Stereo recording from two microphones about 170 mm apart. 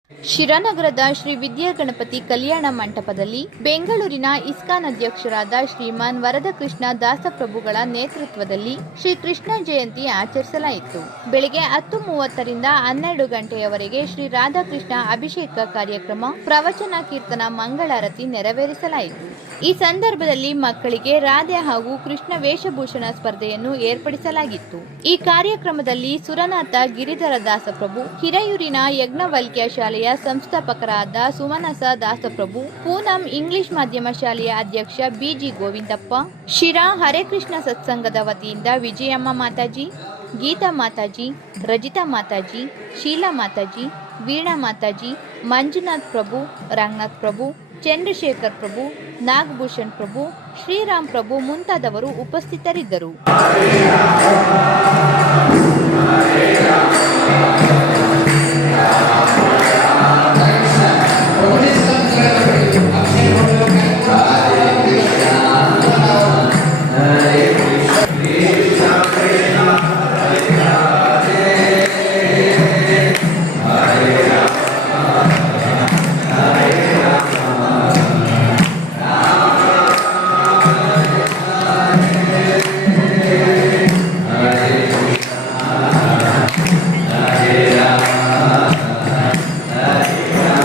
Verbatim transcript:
ಶಿರಾನಗರದ ಶ್ರೀ ವಿದ್ಯಾಗಣಪತಿ ಕಲ್ಯಾಣ ಮಂಟಪದಲ್ಲಿ ಬೆಂಗಳೂರಿನ ಇಸ್ಕಾನ್ ಅಧ್ಯಕ್ಷರಾದ ಶ್ರೀಮಾನ್ ವರದಕೃಷ್ಣ ದಾಸಪ್ರಭುಗಳ ನೇತೃತ್ವದಲ್ಲಿ ಶ್ರೀ ಕೃಷ್ಣ ಜಯಂತಿ ಆಚರಿಸಲಾಯಿತು. ಬೆಳಗ್ಗೆ ಹತ್ತು ಮೂವತ್ತರಿಂದ ಹನ್ನೆರಡು ಗಂಟೆಯವರೆಗೆ ಶ್ರೀ ರಾಧಾಕೃಷ್ಣ ಅಭಿಷೇಕ ಕಾರ್ಯಕ್ರಮ, ಪ್ರವಚನ, ಕೀರ್ತನ, ಮಂಗಳಾರತಿ ನೆರವೇರಿಸಲಾಯಿತು. ಈ ಸಂದರ್ಭದಲ್ಲಿ ಮಕ್ಕಳಿಗೆ ರಾಧೆ ಹಾಗೂ ಕೃಷ್ಣ ವೇಷಭೂಷಣ ಸ್ಪರ್ಧೆಯನ್ನು ಏರ್ಪಡಿಸಲಾಗಿತ್ತು. ಈ ಕಾರ್ಯಕ್ರಮದಲ್ಲಿ ಸುರನಾಥ ಗಿರಿಧರ ದಾಸಪ್ರಭು, ಹಿರಿಯೂರಿನ ಯಜ್ಞವಲ್ಕ್ಯ ಶಾಲೆಯ ಸಂಸ್ಥಾಪಕರಾದ ಸುಮನಸ ದಾಸಪ್ರಭು, ಪೂನಂ ಇಂಗ್ಲಿಷ್ ಮಾಧ್ಯಮ ಶಾಲೆಯ ಅಧ್ಯಕ್ಷ ಬಿಜಿ ಗೋವಿಂದಪ್ಪ, ಶಿರಾ ಹರೇಕೃಷ್ಣ ಸತ್ಸಂಗದ ವತಿಯಿಂದ ವಿಜಯಮ್ಮ ಮಾತಾಜಿ, ಗೀತಾ ಮಾತಾಜಿ, ರಜಿತಾ ಮಾತಾಜಿ, ಶೀಲಾ ಮಾತಾಜಿ, ವೀಣಾ ಮಾತಾಜಿ, ಮಂಜುನಾಥ್ ಪ್ರಭು, ರಂಗನಾಥ್ ಪ್ರಭು, ಚಂದ್ರಶೇಖರ್ ಪ್ರಭು, ನಾಗಭೂಷಣ್ ಪ್ರಭು, ಶ್ರೀರಾಮ್ ಪ್ರಭು ಮುಂತಾದವರು ಉಪಸ್ಥಿತರಿದ್ದರು.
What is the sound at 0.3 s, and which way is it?
A woman's voice, 25° right (ahead or behind).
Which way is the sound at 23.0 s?
30° right (ahead or behind).